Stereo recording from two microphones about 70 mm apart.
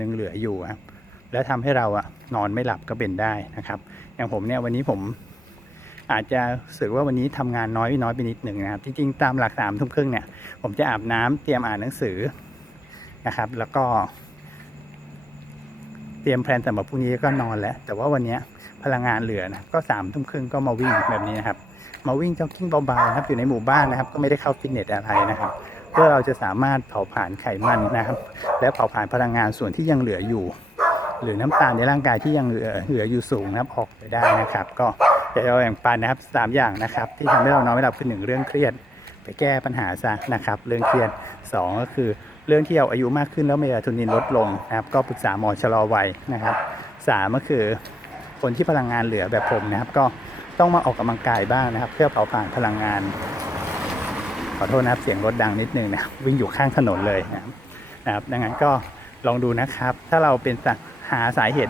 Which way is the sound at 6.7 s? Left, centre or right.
Left.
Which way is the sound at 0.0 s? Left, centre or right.
Left.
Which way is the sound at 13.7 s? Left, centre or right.
Left.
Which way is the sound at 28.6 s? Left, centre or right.
Left.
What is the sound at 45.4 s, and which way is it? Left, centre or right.
Speech, left.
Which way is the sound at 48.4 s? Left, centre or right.
Left.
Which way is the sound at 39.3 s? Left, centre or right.
Left.